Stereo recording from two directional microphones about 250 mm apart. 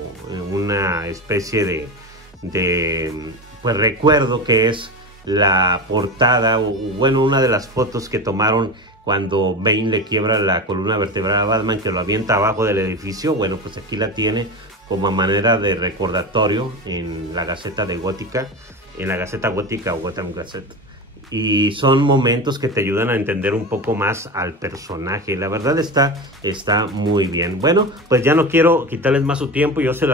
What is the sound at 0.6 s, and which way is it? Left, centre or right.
Speech, centre.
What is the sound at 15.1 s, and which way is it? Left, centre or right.
Speech, centre.